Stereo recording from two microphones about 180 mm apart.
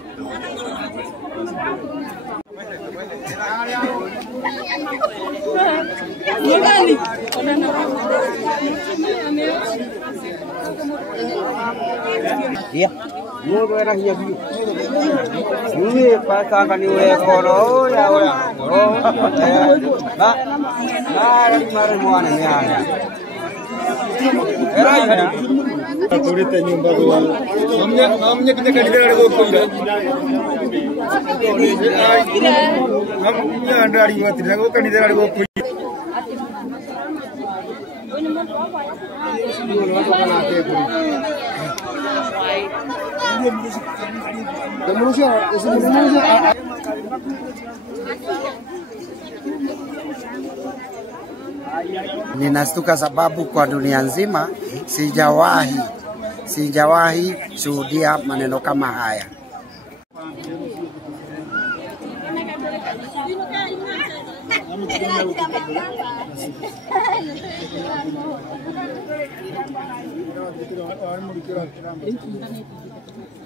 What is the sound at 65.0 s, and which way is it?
Speech, 25° left (ahead or behind).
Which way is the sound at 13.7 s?
30° left (ahead or behind).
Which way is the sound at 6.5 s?
45° left (ahead or behind).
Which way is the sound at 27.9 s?
75° right (ahead or behind).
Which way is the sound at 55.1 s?
10° right (ahead or behind).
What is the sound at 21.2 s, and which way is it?
A man's voice, 25° left (ahead or behind).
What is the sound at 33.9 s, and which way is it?
Speech, 65° right (ahead or behind).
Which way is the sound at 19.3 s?
20° left (ahead or behind).